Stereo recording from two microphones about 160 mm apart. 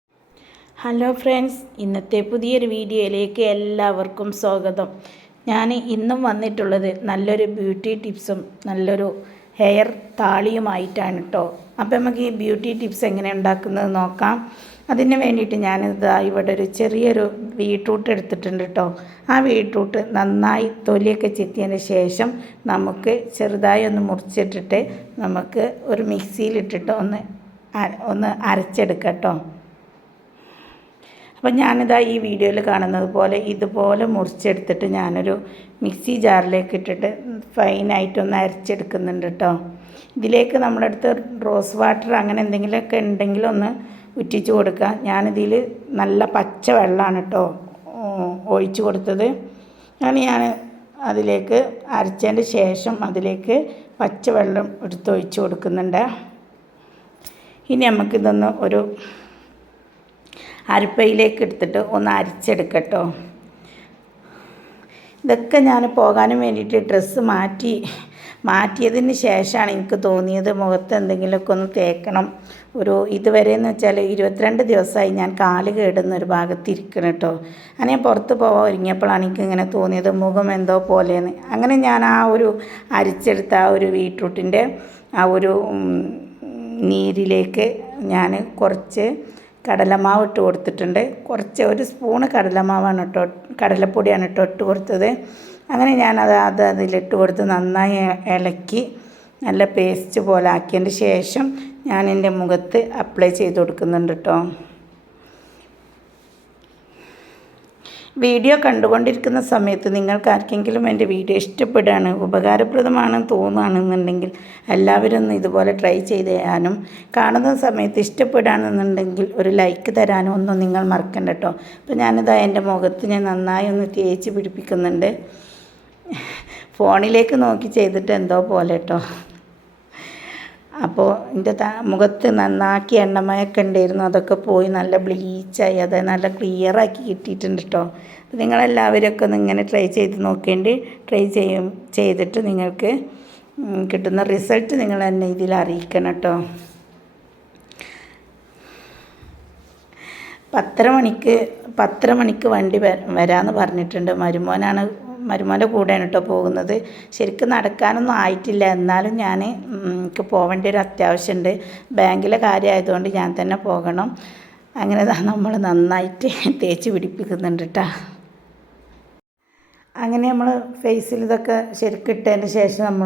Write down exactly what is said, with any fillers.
Hello friends, ഇന്നത്തെ പുതിയൊരു വീഡിയോയിലേക്ക് എല്ലാവർക്കും സ്വാഗതം. ഞാൻ ഇന്നും വന്നിട്ടുള്ളത് നല്ലൊരു ബ്യൂട്ടി ടിപ്സും നല്ലൊരു ഹെയർ താളിയുമായിട്ടാണ് കേട്ടോ. അപ്പോൾ നമുക്ക് ഈ ബ്യൂട്ടി ടിപ്സ് എങ്ങനെ ഉണ്ടാക്കുന്നത് നോക്കാം. അതിന് വേണ്ടിയിട്ട് ഞാനിത് ഇവിടെ ഒരു ചെറിയൊരു ബീട്രൂട്ട് എടുത്തിട്ടുണ്ട് കേട്ടോ. ആ ബീട്രൂട്ട് നന്നായി തൊലിയൊക്കെ ചെത്തിയതിന് ശേഷം നമുക്ക് ചെറുതായി ഒന്ന് മുറിച്ചിട്ടിട്ട് നമുക്ക് ഒരു മിക്സിയിലിട്ടിട്ട് ഒന്ന് ഒന്ന് അരച്ചെടുക്കാം കേട്ടോ. അപ്പം ഞാനിതാ ഈ വീഡിയോയിൽ കാണുന്നത് പോലെ ഇതുപോലെ മുറിച്ചെടുത്തിട്ട് ഞാനൊരു മിക്സി ജാറിലേക്ക് ഇട്ടിട്ട് ഫൈനായിട്ടൊന്ന് അരച്ചെടുക്കുന്നുണ്ട് കേട്ടോ. ഇതിലേക്ക് നമ്മുടെ അടുത്ത് റോസ് വാട്ടർ അങ്ങനെ എന്തെങ്കിലുമൊക്കെ ഉണ്ടെങ്കിൽ ഒന്ന് ഉറ്റിച്ച് കൊടുക്കുക. ഞാനിതിൽ നല്ല പച്ച വെള്ളമാണ് കേട്ടോ ഒഴിച്ച് കൊടുത്തത്. ഞാൻ ഞാൻ അതിലേക്ക് അരച്ചതിൻ്റെ ശേഷം അതിലേക്ക് പച്ചവെള്ളം എടുത്ത് ഒഴിച്ച് കൊടുക്കുന്നുണ്ട്. ഇനി നമുക്കിതൊന്ന് ഒരു അരിപ്പയിലേക്ക് എടുത്തിട്ട് ഒന്ന് അരിച്ചെടുക്കട്ടോ. ഇതൊക്കെ ഞാൻ പോകാനും വേണ്ടിയിട്ട് ഡ്രസ്സ് മാറ്റി മാറ്റിയതിന് ശേഷമാണ് എനിക്ക് തോന്നിയത് മുഖത്ത് എന്തെങ്കിലുമൊക്കെ ഒന്ന് തേക്കണം. ഒരു ഇതുവരെയെന്ന് വെച്ചാൽ ഇരുപത്തിരണ്ട് ദിവസമായി ഞാൻ കാല് കേടുന്ന ഒരു ഭാഗത്തിരിക്കണം കേട്ടോ. അങ്ങനെ പുറത്ത് പോകാൻ ഒരുങ്ങിയപ്പോഴാണ് എനിക്കിങ്ങനെ തോന്നിയത് മുഖം എന്തോ പോലെയെന്ന്. അങ്ങനെ ഞാൻ ആ ഒരു അരിച്ചെടുത്ത ആ ഒരു ബീട്രൂട്ടിൻ്റെ ആ ഒരു നീരിലേക്ക് ഞാൻ കുറച്ച് കടലമാവ് ഇട്ട് കൊടുത്തിട്ടുണ്ട്. കുറച്ച് ഒരു സ്പൂണ് കടലമാവാണ് കേട്ടോ, കടലപ്പൊടിയാണ് കേട്ടോ ഇട്ട് കൊടുത്തത്. അങ്ങനെ ഞാനത് അത് അതിലിട്ട് കൊടുത്ത് നന്നായി ഇളക്കി നല്ല പേസ്റ്റ് പോലെ ആക്കിയതിൻ്റെ ശേഷം ഞാൻ എൻ്റെ മുഖത്ത് അപ്ലൈ ചെയ്ത് കൊടുക്കുന്നുണ്ട് കേട്ടോ. വീഡിയോ കണ്ടുകൊണ്ടിരിക്കുന്ന സമയത്ത് നിങ്ങൾക്ക് ആർക്കെങ്കിലും എൻ്റെ വീഡിയോ ഇഷ്ടപ്പെടുകയാണ്, ഉപകാരപ്രദമാണെന്ന് തോന്നുകയാണെന്നുണ്ടെങ്കിൽ എല്ലാവരും ഒന്ന് ഇതുപോലെ ട്രൈ ചെയ്ത് ചെയ്യാനും, കാണുന്ന സമയത്ത് ഇഷ്ടപ്പെടുകയാണെന്നുണ്ടെങ്കിൽ ഒരു ലൈക്ക് തരാനും ഒന്നും നിങ്ങൾ മറക്കണ്ട കേട്ടോ. അപ്പോൾ ഞാനിതാ എൻ്റെ മുഖത്ത് ഞാൻ നന്നായി ഒന്ന് തേച്ച് പിടിപ്പിക്കുന്നുണ്ട്. ഫോണിലേക്ക് നോക്കി ചെയ്തിട്ട് എന്തോ പോലെ കേട്ടോ. അപ്പോൾ എൻ്റെ ത മുഖത്ത് നന്നാക്കി എണ്ണമയൊക്കെ ഉണ്ടായിരുന്നു, അതൊക്കെ പോയി നല്ല ബ്ലീച്ചായി, അത് നല്ല ക്ലിയറാക്കി കിട്ടിയിട്ടുണ്ട് കേട്ടോ. അപ്പോൾ നിങ്ങളെല്ലാവരൊക്കെ ഒന്ന് ഇങ്ങനെ ട്രൈ ചെയ്ത് നോക്കേണ്ടി ട്രൈ ചെയ്യും ചെയ്തിട്ട് നിങ്ങൾക്ക് കിട്ടുന്ന റിസൾട്ട് നിങ്ങൾ എന്നെ ഇതിൽ അറിയിക്കണം കേട്ടോ. പത്തര മണിക്ക് പത്തര മണിക്ക് വണ്ടി വരാമെന്ന് പറഞ്ഞിട്ടുണ്ട്. മരുമോനാണ് മരുമോൻ്റെ കൂടെയാണ് കേട്ടോ പോകുന്നത്. ശരിക്കും നടക്കാനൊന്നും ആയിട്ടില്ല, എന്നാലും ഞാൻ എനിക്ക് പോകേണ്ട ഒരു അത്യാവശ്യമുണ്ട്. ബാങ്കിലെ കാര്യമായതുകൊണ്ട് ഞാൻ തന്നെ പോകണം. അങ്ങനെ നമ്മൾ നന്നായിട്ട് തേച്ച് പിടിപ്പിക്കുന്നുണ്ട് കേട്ടോ. അങ്ങനെ നമ്മൾ ഫേസിൽ ഇതൊക്കെ ശരിക്കിട്ടതിന് ശേഷം നമ്മൾ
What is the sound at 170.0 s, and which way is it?
A woman's voice, 10° right (ahead or behind).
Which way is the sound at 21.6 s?
10° left (ahead or behind).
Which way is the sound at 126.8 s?
5° left (ahead or behind).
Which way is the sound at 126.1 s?
5° left (ahead or behind).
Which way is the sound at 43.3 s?
10° left (ahead or behind).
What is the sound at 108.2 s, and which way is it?
A woman's voice, 10° left (ahead or behind).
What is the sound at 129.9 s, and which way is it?
A woman's voice, 10° left (ahead or behind).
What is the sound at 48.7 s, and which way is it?
A woman's voice, 5° left (ahead or behind).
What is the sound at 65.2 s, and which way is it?
A woman's voice, 10° left (ahead or behind).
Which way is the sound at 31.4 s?
10° left (ahead or behind).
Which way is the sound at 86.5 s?
5° left (ahead or behind).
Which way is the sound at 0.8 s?
5° right (ahead or behind).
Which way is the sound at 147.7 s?
Centre (ahead or behind).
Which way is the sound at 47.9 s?
5° left (ahead or behind).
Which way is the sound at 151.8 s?
10° left (ahead or behind).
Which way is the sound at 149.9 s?
Centre (ahead or behind).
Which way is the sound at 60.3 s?
5° left (ahead or behind).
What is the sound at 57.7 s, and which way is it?
A woman's voice, 5° left (ahead or behind).